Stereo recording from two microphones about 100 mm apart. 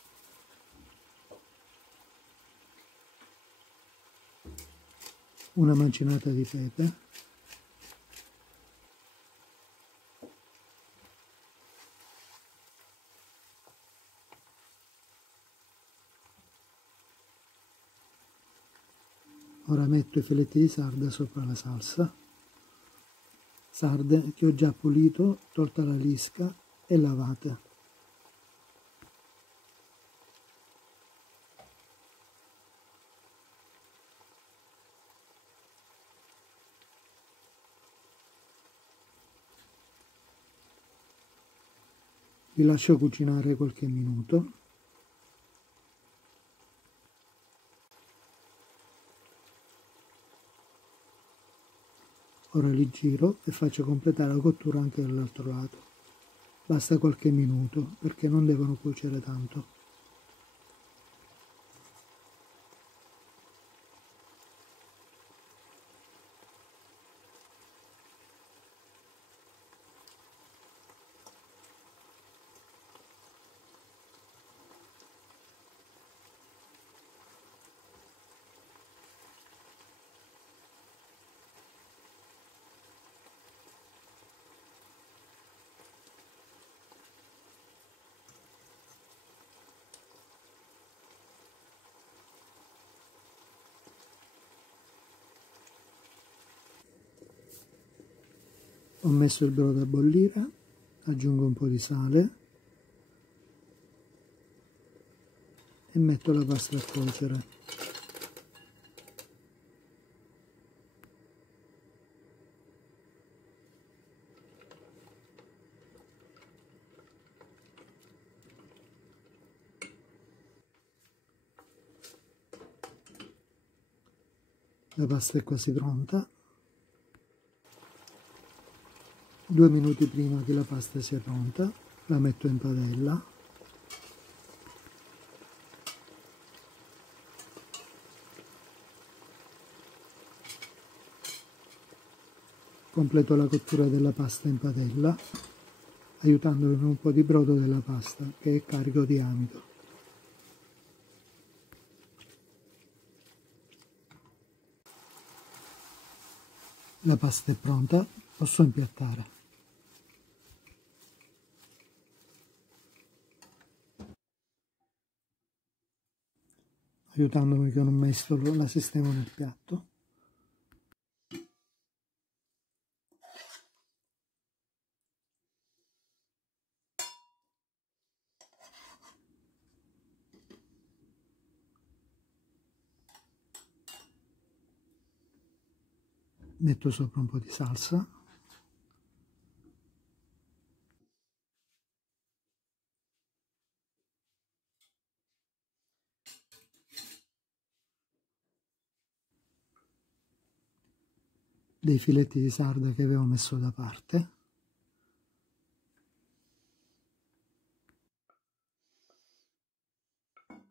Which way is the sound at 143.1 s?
50° left (ahead or behind).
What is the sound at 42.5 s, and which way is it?
Speech, 55° left (ahead or behind).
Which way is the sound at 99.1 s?
50° left (ahead or behind).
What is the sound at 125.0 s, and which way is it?
Speech, 55° left (ahead or behind).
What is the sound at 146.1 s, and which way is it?
Speech, 55° left (ahead or behind).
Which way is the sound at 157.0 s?
85° left.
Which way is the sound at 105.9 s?
55° left (ahead or behind).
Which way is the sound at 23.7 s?
65° left (ahead or behind).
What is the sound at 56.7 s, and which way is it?
Speech, 60° left (ahead or behind).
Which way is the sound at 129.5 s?
50° left (ahead or behind).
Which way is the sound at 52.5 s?
60° left (ahead or behind).